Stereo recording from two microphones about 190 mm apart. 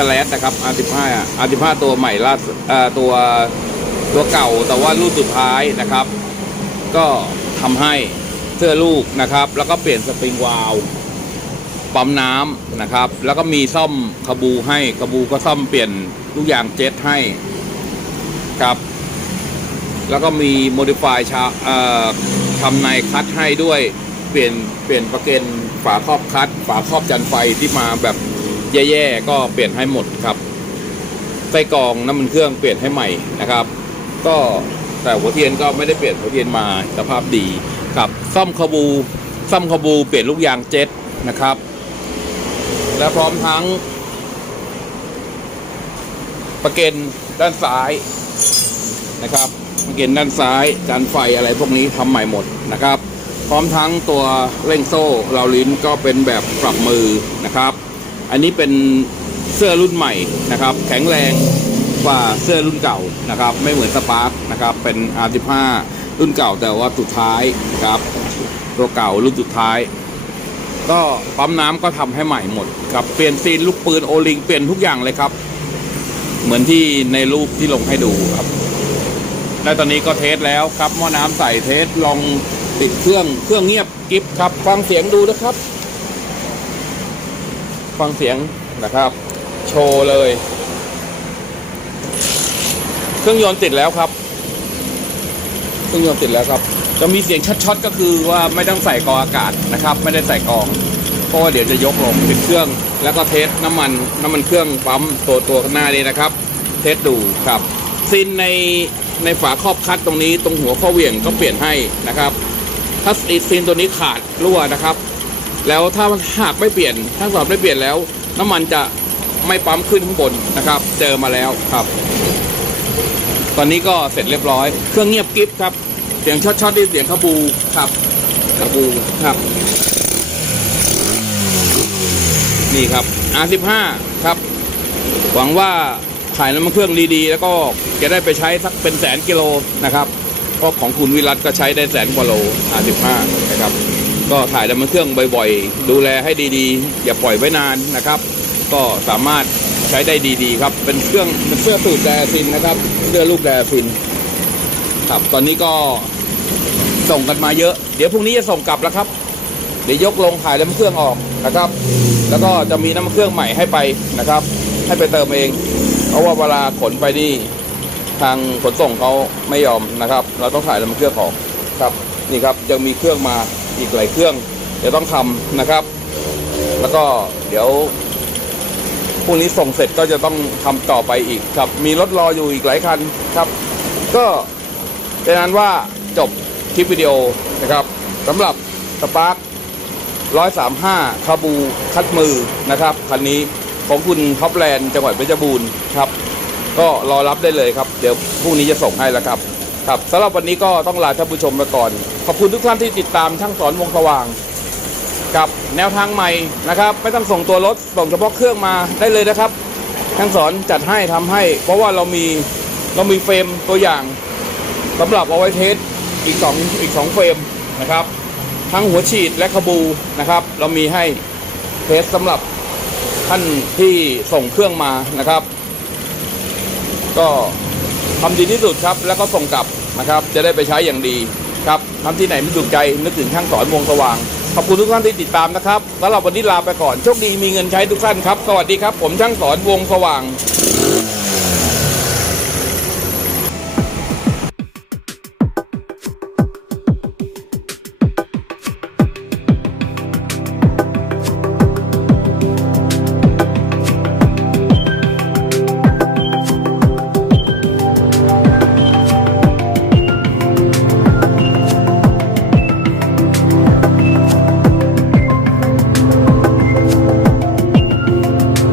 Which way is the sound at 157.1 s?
15° left (ahead or behind).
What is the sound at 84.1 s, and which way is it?
Speech, centre (ahead or behind).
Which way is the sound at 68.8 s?
10° left (ahead or behind).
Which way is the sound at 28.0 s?
Centre (ahead or behind).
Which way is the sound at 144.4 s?
Centre (ahead or behind).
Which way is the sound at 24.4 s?
10° left (ahead or behind).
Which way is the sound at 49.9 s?
5° right (ahead or behind).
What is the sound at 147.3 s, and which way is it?
Speech, 10° right (ahead or behind).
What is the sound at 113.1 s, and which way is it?
Speech, centre (ahead or behind).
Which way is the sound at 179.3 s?
10° left (ahead or behind).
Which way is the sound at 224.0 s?
10° left (ahead or behind).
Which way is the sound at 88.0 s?
10° left (ahead or behind).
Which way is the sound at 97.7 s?
25° left (ahead or behind).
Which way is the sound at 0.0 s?
Centre (ahead or behind).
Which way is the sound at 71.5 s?
5° left (ahead or behind).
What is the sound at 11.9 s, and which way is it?
Speech, centre (ahead or behind).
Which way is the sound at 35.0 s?
5° right (ahead or behind).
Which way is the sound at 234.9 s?
Centre (ahead or behind).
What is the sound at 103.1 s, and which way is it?
Speech, centre (ahead or behind).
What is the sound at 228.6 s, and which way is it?
Speech, 5° left (ahead or behind).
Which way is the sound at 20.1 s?
5° right (ahead or behind).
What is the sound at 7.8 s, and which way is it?
Speech, 5° left (ahead or behind).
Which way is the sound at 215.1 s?
15° left (ahead or behind).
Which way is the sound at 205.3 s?
5° right (ahead or behind).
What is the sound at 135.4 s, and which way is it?
Speech, centre (ahead or behind).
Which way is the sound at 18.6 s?
5° left (ahead or behind).